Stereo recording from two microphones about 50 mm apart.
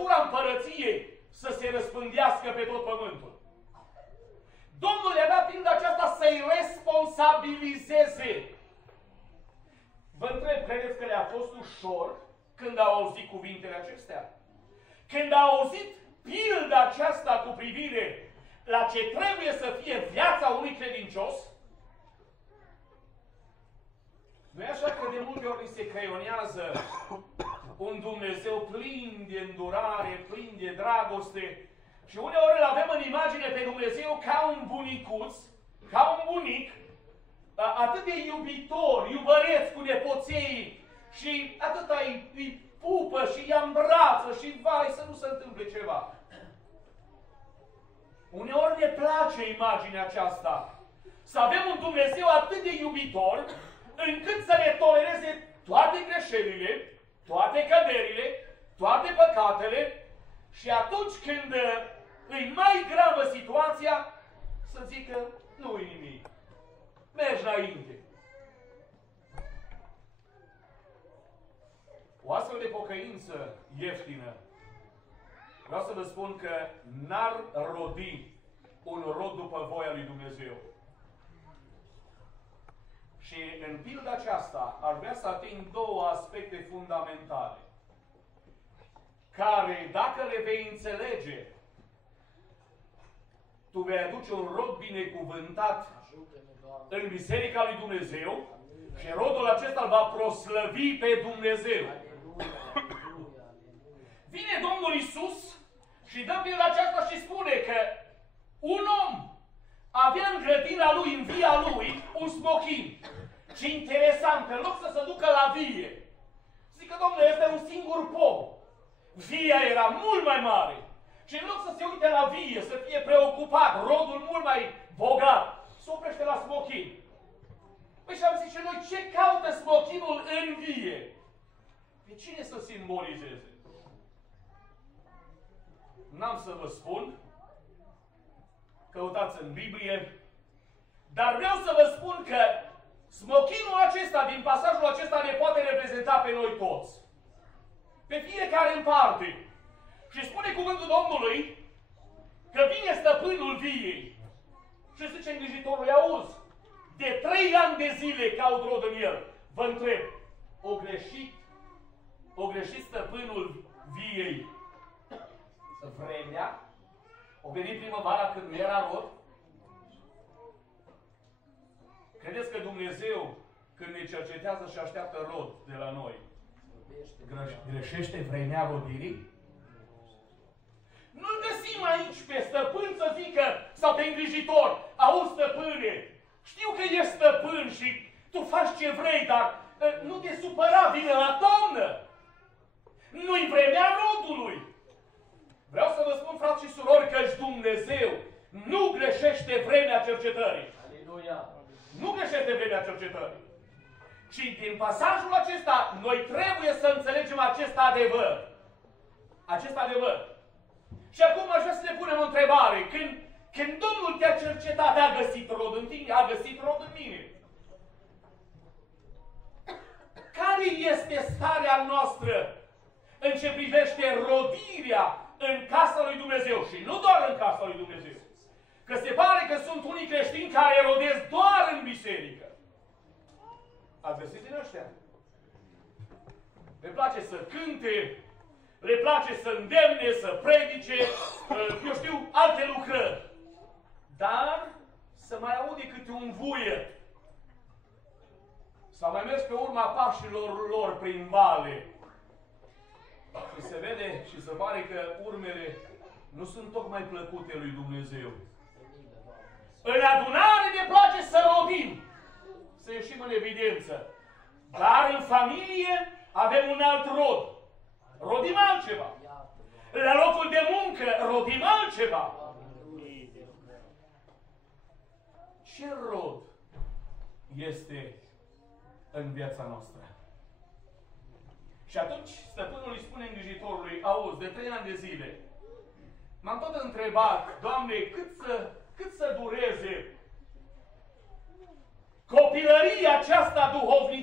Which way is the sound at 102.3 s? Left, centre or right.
Left.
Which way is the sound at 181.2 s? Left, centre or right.
Centre.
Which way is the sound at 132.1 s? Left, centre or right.
Right.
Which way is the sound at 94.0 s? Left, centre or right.
Right.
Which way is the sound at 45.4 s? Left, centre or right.
Right.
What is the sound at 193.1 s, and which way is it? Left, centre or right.
A man's voice, right.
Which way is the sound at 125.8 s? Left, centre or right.
Centre.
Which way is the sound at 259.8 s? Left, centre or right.
Right.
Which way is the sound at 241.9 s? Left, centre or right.
Right.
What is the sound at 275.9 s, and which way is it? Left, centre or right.
A man's voice, right.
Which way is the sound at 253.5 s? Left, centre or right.
Right.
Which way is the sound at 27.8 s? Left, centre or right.
Right.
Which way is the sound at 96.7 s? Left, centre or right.
Centre.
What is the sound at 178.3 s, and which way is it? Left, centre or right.
A man's voice, right.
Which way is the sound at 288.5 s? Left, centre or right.
Centre.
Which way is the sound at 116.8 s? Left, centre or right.
Centre.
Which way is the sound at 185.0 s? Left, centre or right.
Centre.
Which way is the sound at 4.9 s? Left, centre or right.
Centre.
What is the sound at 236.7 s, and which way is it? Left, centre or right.
A man's voice, right.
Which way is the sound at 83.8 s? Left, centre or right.
Right.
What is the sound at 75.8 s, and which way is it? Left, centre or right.
A man's voice, right.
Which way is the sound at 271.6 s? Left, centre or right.
Right.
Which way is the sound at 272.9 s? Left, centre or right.
Left.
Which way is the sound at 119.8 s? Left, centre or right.
Right.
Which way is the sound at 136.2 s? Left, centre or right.
Right.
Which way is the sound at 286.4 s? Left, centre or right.
Right.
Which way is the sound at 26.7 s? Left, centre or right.
Left.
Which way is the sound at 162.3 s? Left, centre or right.
Right.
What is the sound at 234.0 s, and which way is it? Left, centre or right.
A man's voice, centre.